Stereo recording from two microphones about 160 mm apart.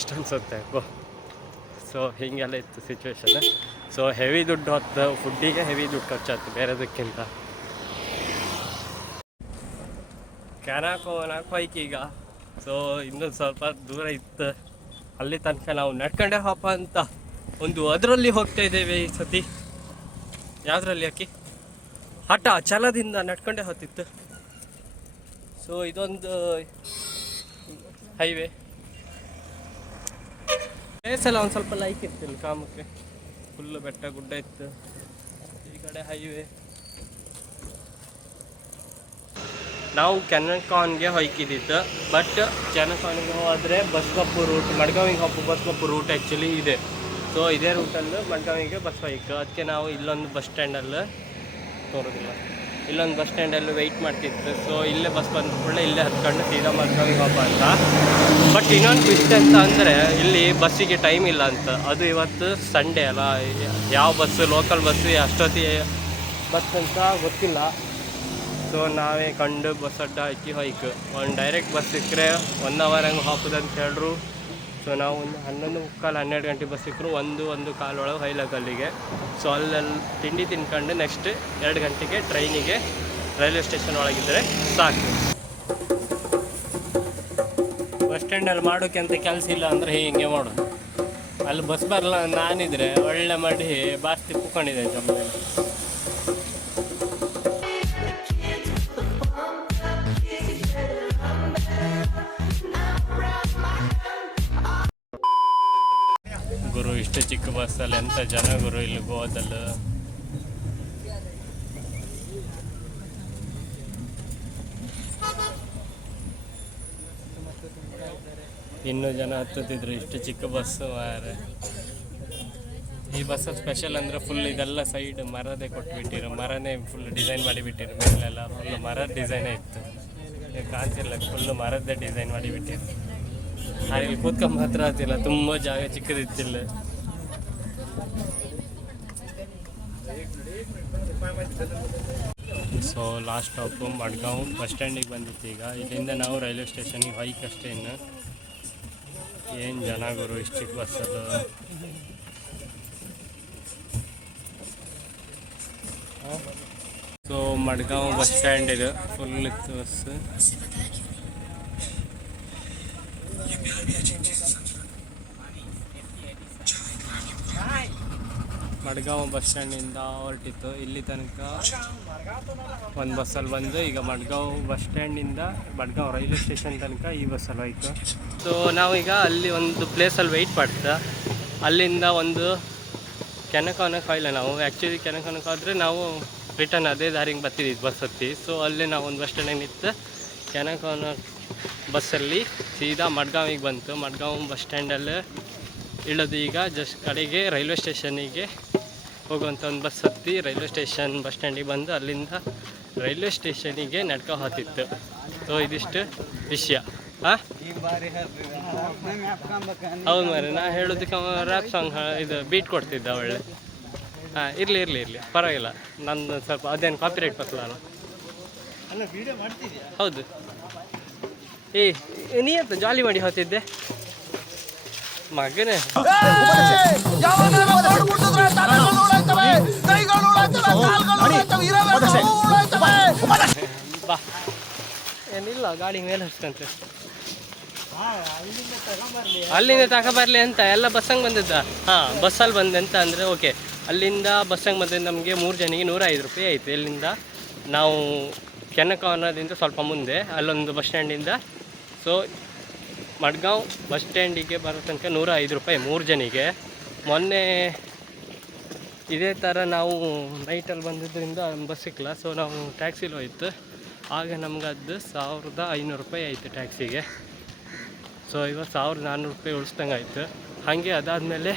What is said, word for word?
ಅನ್ಸುತ್ತೆ. ಸೊ ಹೀಗೆಲ್ಲ ಇತ್ತು ಸಿಚುವೇಶನ್. ಸೊ ಹೆವಿ ದುಡ್ಡು ಹೊತ್ತು ಫುಡ್ಡಿಗೆ ಹೆವಿ ದುಡ್ಡು ಖರ್ಚಾಯ್ತು ಬೇರೆದಕ್ಕಿಂತ. ಕ್ಯಾನಾಕೋ ನಾಲ್ಕು ಹೈಕ್ ಈಗ. ಸೊ ಇನ್ನೊಂದು ಸ್ವಲ್ಪ ದೂರ ಇತ್ತು, ಅಲ್ಲಿ ತನಕ ನಾವು ನಡ್ಕೊಂಡೆ ಹೋಪ ಅಂತ ಒಂದು ಅದರಲ್ಲಿ ಹೋಗ್ತಾ ಇದ್ದೇವೆ ಈ ಸತಿ. ಯಾವುದ್ರಲ್ಲಿ ಹಾಕಿ ಹಠ ಛಲದಿಂದ ನಡ್ಕೊಂಡೆ ಹೋಗ್ತಿತ್ತು. ಸೊ ಇದೊಂದು ಹೈವೇ ಪ್ಲೇಸ್ ಎಲ್ಲ ಒಂದು ಸ್ವಲ್ಪ ಲೈಕ್ ಇತ್ತು ಇಲ್ಲಿ ಕಾಮಕ್ಕೆ. ಫುಲ್ಲು ಬೆಟ್ಟ ಗುಡ್ಡ ಇತ್ತು, ಈ ಕಡೆ ಹೈವೇ. ನಾವು ಕ್ಯಾನಕಾನ್ಗೆ ಹೊಯ್ಕಿದ್ದಿತ್ತು, ಬಟ್ ಕ್ಯಾನಕಾನ್ಗೆ ಹೋದರೆ ಬಸ್ಕಪ್ಪು ರೂಟ್, ಮಡ್ಗಾವಿಗೆ ಹೋಗೋ ಬಸ್ಕಪ್ಪು ರೂಟ್ ಆ್ಯಕ್ಚುಲಿ ಇದೆ. ಸೊ ಇದೇ ರೂಟಲ್ಲಿ ಮಡ್ಗಾವಿಗೆ ಬಸ್ ಹೊಯ್ಕು. ಅದಕ್ಕೆ ನಾವು ಇಲ್ಲೊಂದು ಬಸ್ ಸ್ಟ್ಯಾಂಡಲ್ಲಿ ತೋರೋದಿಲ್ಲ, ಇಲ್ಲೊಂದು ಬಸ್ ಸ್ಟ್ಯಾಂಡಲ್ಲಿ ವೆಯ್ಟ್ ಮಾಡ್ತಿತ್ತು. ಸೊ ಇಲ್ಲೇ ಬಸ್ ಬಂದ ಕೂಡಲೇ ಇಲ್ಲೇ ಹತ್ಕೊಂಡು ಸೀದಾ ಮಡ್ಗಾವಿಗೆ ಹೋಗ ಅಂತ. ಬಟ್ ಇನ್ನೊಂದು ಟ್ವಿಸ್ಟ್ ಅಂತ ಅಂದರೆ ಇಲ್ಲಿ ಬಸ್ಸಿಗೆ ಟೈಮ್ ಇಲ್ಲ ಅಂತ. ಅದು ಇವತ್ತು ಸಂಡೇ ಅಲ್ಲ, ಯಾವ ಬಸ್ಸು ಲೋಕಲ್ ಬಸ್ಸು ಅಷ್ಟೊತ್ತಿಗೆ ಬಸ್ ಅಂತ ಗೊತ್ತಿಲ್ಲ. ಸೊ ನಾವೇ ಕಂಡು ಬಸ್ ಅಡ್ಡ ಹಾಕಿ ಹೋಯ್ಕು. ಒಂದು ಡೈರೆಕ್ಟ್ ಬಸ್ ಸಿಕ್ಕರೆ ಒನ್ ಅವರ್ ಹಂಗೆ ಹಾಕೋದಂತ ಹೇಳ್ರು. ಸೊ ನಾವು ಒಂದು ಹನ್ನೊಂದು ಮುಕ್ಕಾಲು ಹನ್ನೆರಡು ಗಂಟೆ ಬಸ್ ಸಿಕ್ಕರು ಒಂದು ಒಂದು ಕಾಲೊಳಗೆ ಹೊಯ್ಲಕ್ಕೆ ಅಲ್ಲಿಗೆ. ಸೊ ಅಲ್ಲೆಲ್ಲಿ ತಿಂಡಿ ತಿನ್ಕೊಂಡು ನೆಕ್ಸ್ಟ್ ಎರಡು ಗಂಟೆಗೆ ಟ್ರೈನಿಗೆ ರೈಲ್ವೆ ಸ್ಟೇಷನ್ ಒಳಗಿದ್ದರೆ ಸಾಕು. ಬಸ್ ಸ್ಟ್ಯಾಂಡಲ್ಲಿ ಮಾಡೋಕ್ಕೆ ಅಂತ ಕೆಲಸ ಇಲ್ಲ ಅಂದರೆ ಹೀಗೆ ಮಾಡೋದು. ಅಲ್ಲಿ ಬಸ್ ಬರಲ್ಲ ನಾನಿದ್ರೆ ಒಳ್ಳೆ ಮಾಡಿ ಬಾಸ್ ತಿಪ್ಕೊಂಡಿದೆ ಜಮ್ಮ. ಗುರು ಇಷ್ಟು ಚಿಕ್ಕ ಬಸ್ಸಲ್ಲಿ ಎಂಥ ಜನ ಗುರು ಇಲ್ಲಿ ಗೋವಾದಲ್ಲಿ. ಇನ್ನೂ ಜನ ಹತ್ತುತ್ತಿದ್ರು ಇಷ್ಟು ಚಿಕ್ಕ ಬಸ್ಸು ಮಾರೆ. ಈ ಬಸ್ ಸ್ಪೆಷಲ್ ಅಂದರೆ ಫುಲ್ ಇದೆಲ್ಲ ಸೈಡ್ ಮರದೇ ಕೊಟ್ಬಿಟ್ಟಿರು, ಮರನೇ ಫುಲ್ ಡಿಸೈನ್ ಮಾಡಿಬಿಟ್ಟಿರು. ಮೇಲೆಲ್ಲ ಫುಲ್ ಮರದ ಡಿಸೈನೇ ಇತ್ತು, ಕಾಣ್ತಿಲ್ಲ ಫುಲ್ಲು ಮರದ್ದೇ ಡಿಸೈನ್ ಮಾಡಿಬಿಟ್ಟಿರು. ಹಾಗೆ ಕೂತ್ಕೊಂಡ್ ಮಾತ್ರ ಆಗ್ತಿಲ್ಲ, ತುಂಬ ಜಾಗ ಚಿಕ್ಕದಿತ್ತಿಲ್ಲ. So last stop Madgaon bus ಸ್ಟ್ಯಾಂಡಿಗೆ ಬಂದಿತ್ತು. ಈಗ ಇಲ್ಲಿಂದ ನಾವು ರೈಲ್ವೆ ಸ್ಟೇಷನಿಗೆ ಹೈಕ್ ಅಷ್ಟೇ. ಇನ್ನು ಏನು ಜನ ಗುರು ಇಷ್ಟು ಚಿಕ್ಕ ಬಸ್ಸಲ್ಲಿ. ಸೊ ಮಡ್ಗಾಂವ್ ಬಸ್ ಸ್ಟ್ಯಾಂಡ್ ಇದು ಫುಲ್ ಇತ್ತು ಬಸ್. ಮಡ್ಗಾಂವ್ ಬಸ್ ಸ್ಟ್ಯಾಂಡಿಂದ ಹೊರಟಿತ್ತು ಇಲ್ಲಿ ತನಕ ಒಂದು ಬಸ್ಸಲ್ಲಿ ಬಂದು ಈಗ Madgaon bus ಸ್ಟ್ಯಾಂಡಿಂದ Madgaon railway station ತನಕ ಈ ಬಸ್ಸಲ್ಲಿ ಹೋಯ್ತು. ಸೊ ನಾವೀಗ ಅಲ್ಲಿ ಒಂದು ಪ್ಲೇಸಲ್ಲಿ ವೆಯ್ಟ್ ಮಾಡ್ತಾ ಅಲ್ಲಿಂದ ಒಂದು ಕ್ಯಾನಕಾನಕ್ಕೆ ಹೋಯ್ಲ್ಲ. ನಾವು ಆ್ಯಕ್ಚುಲಿ ಕ್ಯಾನಕಾನಕ್ಕೆ ಹೋದರೆ ನಾವು ರಿಟರ್ನ್ ಅದೇ ದಾರಿಗೆ ಬರ್ತಿದ್ದಿದ್ದು ಬಸ್ ಹತ್ತಿ. ಸೊ ಅಲ್ಲಿ ನಾವು ಒಂದು ಬಸ್ ಸ್ಟ್ಯಾಂಡಿಗೆ ನಿಂತು ಕ್ಯಾನಕಾನ ಬಸ್ಸಲ್ಲಿ ಸೀದಾ ಮಡ್ಗಾಂವಿಗೆ ಬಂತು. ಮಡ್ಗಾಂವ್ ಬಸ್ ಸ್ಟ್ಯಾಂಡಲ್ಲಿ ಇಳಿದು ಈಗ ಜಸ್ಟ್ ಕಡೆಗೆ ರೈಲ್ವೆ ಸ್ಟೇಷನಿಗೆ ಹೋಗುವಂಥ ಒಂದು ಬಸ್ ಹತ್ತಿ ರೈಲ್ವೆ ಸ್ಟೇಷನ್ ಬಸ್ ಸ್ಟ್ಯಾಂಡಿಗೆ ಬಂದು ಅಲ್ಲಿಂದ ರೈಲ್ವೆ ಸ್ಟೇಷನಿಗೆ ನಡ್ಕೊ ಹೋಗ್ತಿತ್ತು. ಸೊ ಇದಿಷ್ಟು ವಿಷಯ. ಹಾಂ ಹೌದು ಮಾರೆ, ನಾ ಹೇಳೋದಕ್ಕೆ ರ್ಯಾಪ್ ಸಾಂಗ್ ಇದು ಬೀಟ್ ಕೊಡ್ತಿದ್ದ ಒಳ್ಳೆ. ಹಾಂ ಇರಲಿ ಇರಲಿ ಇರಲಿ ಪರವಾಗಿಲ್ಲ, ನಂದು ಸ್ವಲ್ಪ ಅದೇನು ಕಾಪಿರೈಟ್ ಬರ್ತಲ್ಲ. ಹೌದು ಏ ನೀ ಅಂತ ಜಾಲಿ ಮಾಡಿ ಹೋಗ್ತಿದ್ದೆ ಮಗನೇ. ಬಾ ಏನಿಲ್ಲ ಗಾಡಿ ಮೇಲೆ ಹಚ್ಕಂತೆ ಅಲ್ಲಿಂದ ತಗೊಬರ್ಲಿ ಅಂತ ಎಲ್ಲ ಬಸ್ಸಂಗೆ ಬಂದಿದ್ದ. ಹಾಂ ಬಸ್ಸಲ್ಲಿ ಬಂದೆ ಅಂತ ಅಂದರೆ ಓಕೆ. ಅಲ್ಲಿಂದ ಬಸ್ಸಂಗೆ ಬಂದಿದ್ದು ನಮಗೆ ಮೂರು ಜನಿಗೆ ನೂರ ಐದು ರೂಪಾಯಿ ಆಯಿತು. ಇಲ್ಲಿಂದ ನಾವು ಕ್ಯಾನಕಾನದಿಂದ ಸ್ವಲ್ಪ ಮುಂದೆ ಅಲ್ಲೊಂದು ಬಸ್ ಸ್ಟ್ಯಾಂಡಿಂದ ಸೊ ಮಡ್ಗಾಂವ್ ಬಸ್ ಸ್ಟ್ಯಾಂಡಿಗೆ ಬರೋ ತನಕ ನೂರ ಐದು ರೂಪಾಯಿ ಮೂರು ಜನಿಗೆ. ಮೊನ್ನೆ ಇದೇ ಥರ ನಾವು ನೈಟಲ್ಲಿ ಬಂದಿದ್ದರಿಂದ ಬಸ್ ಸಿಕ್ಕಲ್ಲ. ಸೊ ನಾವು ಟ್ಯಾಕ್ಸಿಲಿ ಹೋಯ್ತು, ಆಗ ನಮ್ಗೆ ಅದು ಸಾವಿರದ ಐನೂರು ರೂಪಾಯಿ ಆಯಿತು ಟ್ಯಾಕ್ಸಿಗೆ. ಸೊ ಇವತ್ತು ಸಾವಿರದ ನಾನ್ನೂರು ರೂಪಾಯಿ ಉಳಿಸ್ದಂಗೆ ಆಯಿತು. ಹಾಗೆ ಅದಾದಮೇಲೆ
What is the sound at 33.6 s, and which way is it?
Speech, 5° left (ahead or behind).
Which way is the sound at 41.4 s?
5° right (ahead or behind).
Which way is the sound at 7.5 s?
25° right (ahead or behind).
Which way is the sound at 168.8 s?
35° right (ahead or behind).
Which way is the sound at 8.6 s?
25° right (ahead or behind).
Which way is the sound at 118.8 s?
25° right (ahead or behind).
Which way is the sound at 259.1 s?
10° left (ahead or behind).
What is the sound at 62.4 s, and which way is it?
Speech, centre (ahead or behind).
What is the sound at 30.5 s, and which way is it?
Vehicle, 10° right (ahead or behind).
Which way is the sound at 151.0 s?
45° left (ahead or behind).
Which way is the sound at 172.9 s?
25° right (ahead or behind).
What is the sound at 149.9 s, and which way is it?
Speech, 5° right (ahead or behind).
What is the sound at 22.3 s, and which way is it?
Speech, 10° left (ahead or behind).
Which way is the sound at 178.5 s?
Centre (ahead or behind).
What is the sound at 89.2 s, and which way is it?
Speech, 5° right (ahead or behind).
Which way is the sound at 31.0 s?
Centre (ahead or behind).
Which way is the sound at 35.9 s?
5° right (ahead or behind).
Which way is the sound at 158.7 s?
5° right (ahead or behind).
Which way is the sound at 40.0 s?
10° left (ahead or behind).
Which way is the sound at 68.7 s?
15° left (ahead or behind).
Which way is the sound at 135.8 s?
5° right (ahead or behind).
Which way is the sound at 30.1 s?
Centre (ahead or behind).